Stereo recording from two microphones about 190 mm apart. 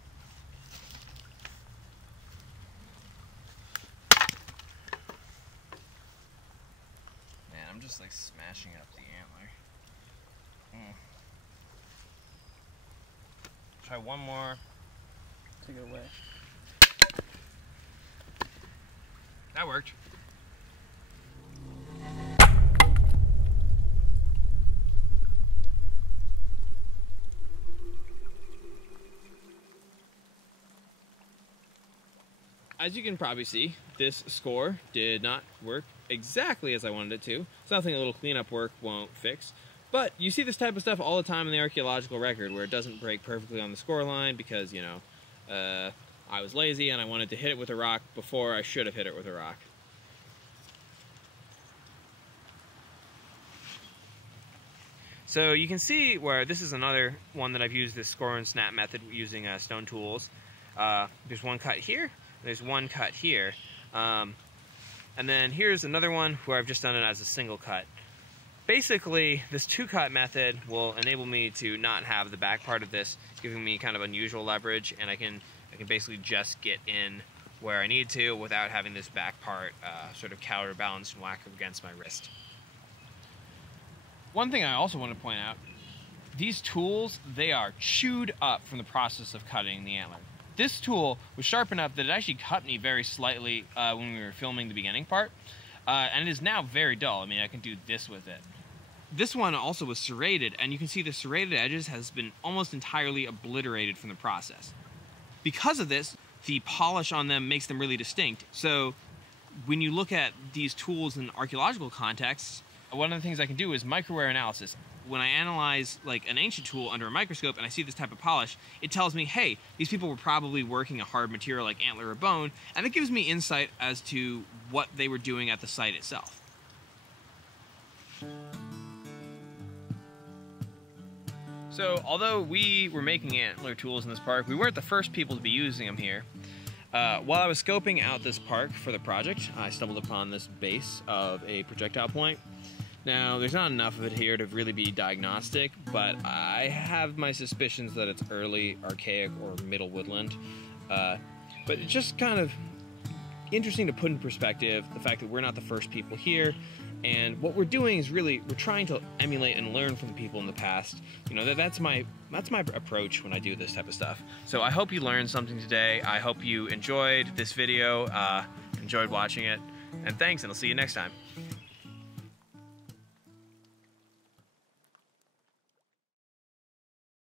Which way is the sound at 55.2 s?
10° right (ahead or behind).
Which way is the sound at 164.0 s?
10° left (ahead or behind).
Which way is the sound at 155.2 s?
50° left (ahead or behind).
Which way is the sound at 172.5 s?
Centre (ahead or behind).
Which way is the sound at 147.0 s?
50° left (ahead or behind).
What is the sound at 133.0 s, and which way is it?
Speech, 5° left (ahead or behind).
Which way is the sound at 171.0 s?
Centre (ahead or behind).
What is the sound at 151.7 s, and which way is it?
Speech, 50° left (ahead or behind).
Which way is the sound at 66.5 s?
10° right (ahead or behind).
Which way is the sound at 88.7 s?
5° left (ahead or behind).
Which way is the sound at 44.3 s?
10° left (ahead or behind).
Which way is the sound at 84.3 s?
5° left (ahead or behind).